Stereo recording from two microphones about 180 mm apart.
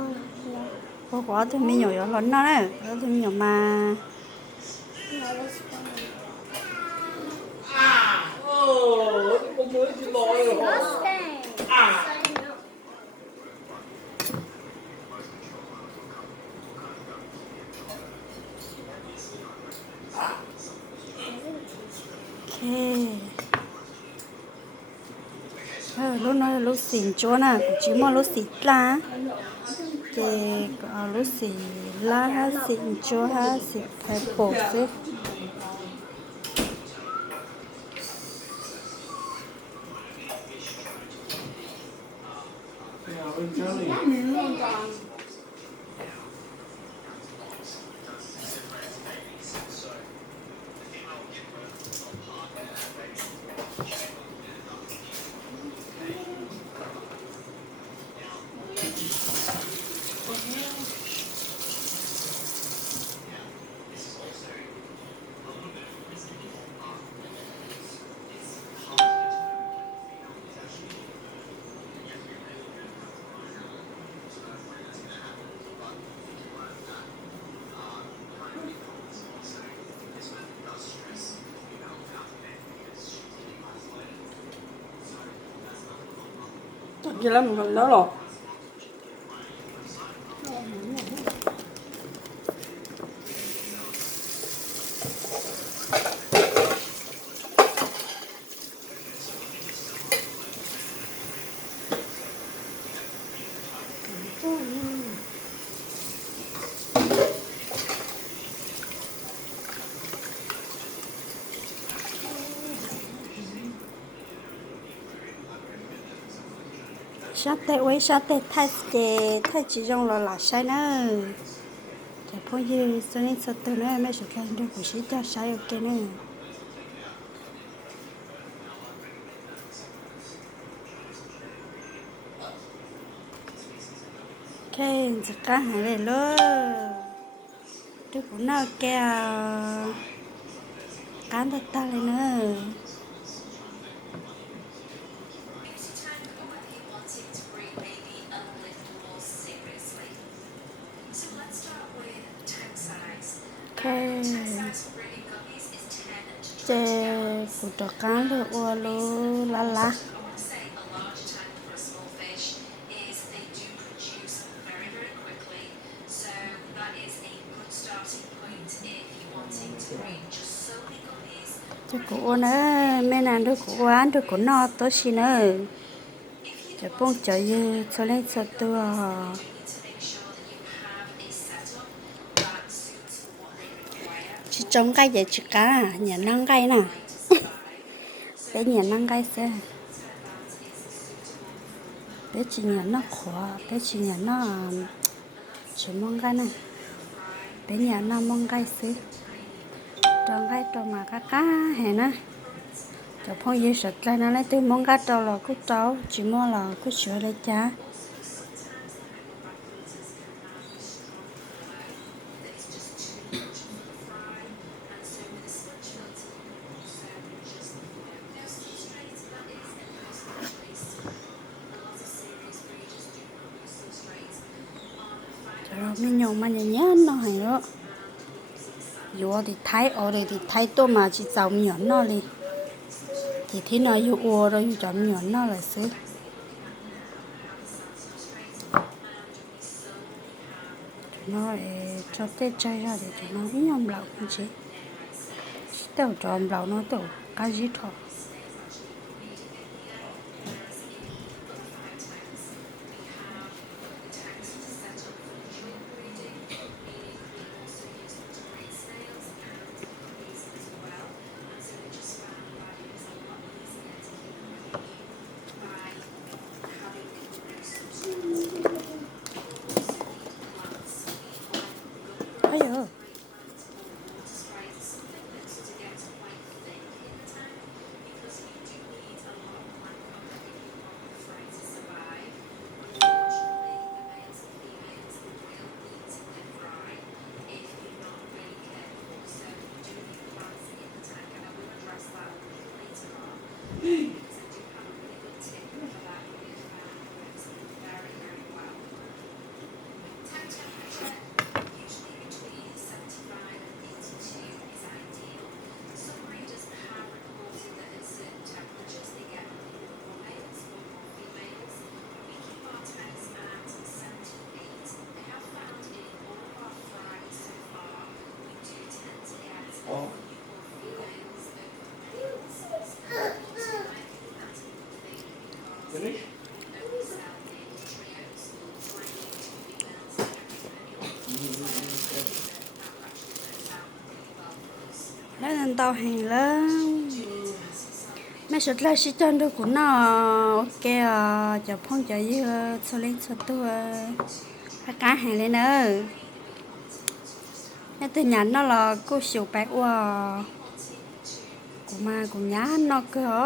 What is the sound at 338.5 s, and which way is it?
A woman's voice, centre (ahead or behind).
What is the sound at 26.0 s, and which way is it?
A woman's voice, 15° right (ahead or behind).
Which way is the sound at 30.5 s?
10° right (ahead or behind).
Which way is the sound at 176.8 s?
10° right (ahead or behind).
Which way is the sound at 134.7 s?
10° right (ahead or behind).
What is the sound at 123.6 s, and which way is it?
Speech, 10° right (ahead or behind).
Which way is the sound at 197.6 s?
15° right (ahead or behind).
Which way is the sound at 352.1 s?
Centre (ahead or behind).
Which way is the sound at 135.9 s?
Centre (ahead or behind).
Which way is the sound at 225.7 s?
15° right (ahead or behind).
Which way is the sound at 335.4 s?
Centre (ahead or behind).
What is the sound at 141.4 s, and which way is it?
Music, 5° right (ahead or behind).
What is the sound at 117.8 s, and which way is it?
A woman's voice, 15° right (ahead or behind).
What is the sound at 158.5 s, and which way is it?
A woman's voice, 20° right (ahead or behind).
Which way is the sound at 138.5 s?
5° left (ahead or behind).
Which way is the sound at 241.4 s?
10° right (ahead or behind).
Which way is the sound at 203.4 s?
10° right (ahead or behind).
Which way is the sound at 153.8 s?
10° right (ahead or behind).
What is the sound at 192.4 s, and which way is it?
Speech, 15° right (ahead or behind).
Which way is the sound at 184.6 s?
60° right (ahead or behind).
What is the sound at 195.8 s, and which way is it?
Speech, 20° right (ahead or behind).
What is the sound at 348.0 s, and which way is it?
A woman's voice, centre (ahead or behind).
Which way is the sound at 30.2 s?
15° left (ahead or behind).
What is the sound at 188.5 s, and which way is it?
Speech, 15° right (ahead or behind).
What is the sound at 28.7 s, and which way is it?
A woman's voice, 20° right (ahead or behind).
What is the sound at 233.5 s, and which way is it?
A woman's voice, 25° right (ahead or behind).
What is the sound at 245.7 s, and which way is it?
A woman's voice, 10° right (ahead or behind).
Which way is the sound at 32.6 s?
10° right (ahead or behind).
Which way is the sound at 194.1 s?
20° right (ahead or behind).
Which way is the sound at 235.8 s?
20° right (ahead or behind).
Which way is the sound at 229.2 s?
5° right (ahead or behind).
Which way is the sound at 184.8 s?
55° right (ahead or behind).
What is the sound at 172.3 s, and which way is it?
A woman's voice, 15° right (ahead or behind).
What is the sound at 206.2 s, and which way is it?
Speech, 20° right (ahead or behind).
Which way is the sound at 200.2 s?
10° right (ahead or behind).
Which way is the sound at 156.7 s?
20° right (ahead or behind).